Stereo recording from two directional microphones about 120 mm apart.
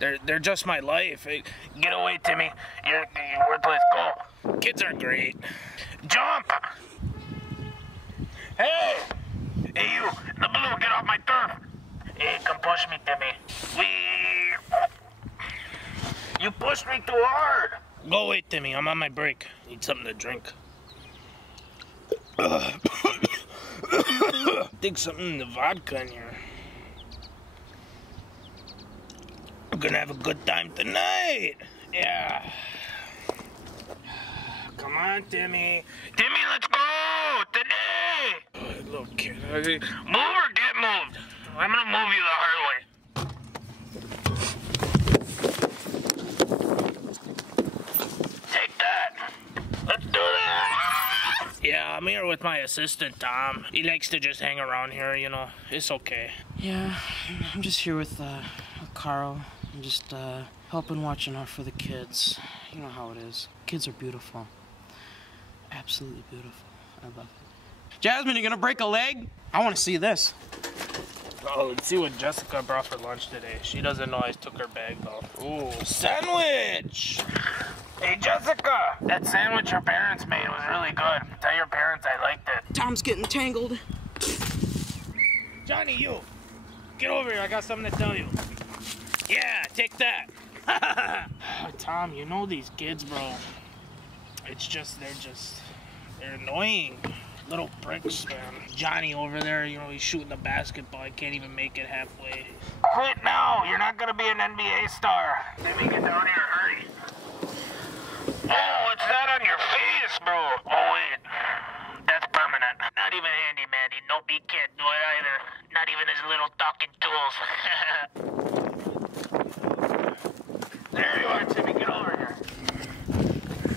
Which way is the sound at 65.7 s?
5° left (ahead or behind).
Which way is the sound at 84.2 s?
5° left (ahead or behind).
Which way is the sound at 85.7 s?
35° right (ahead or behind).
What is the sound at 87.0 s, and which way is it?
Speech, 5° left (ahead or behind).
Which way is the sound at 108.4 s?
10° left (ahead or behind).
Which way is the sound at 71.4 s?
15° right (ahead or behind).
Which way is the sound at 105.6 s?
30° right (ahead or behind).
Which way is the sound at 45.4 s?
Centre (ahead or behind).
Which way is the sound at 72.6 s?
10° left (ahead or behind).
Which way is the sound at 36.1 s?
Centre (ahead or behind).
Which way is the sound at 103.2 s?
5° left (ahead or behind).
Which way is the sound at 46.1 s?
40° right (ahead or behind).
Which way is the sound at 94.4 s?
5° left (ahead or behind).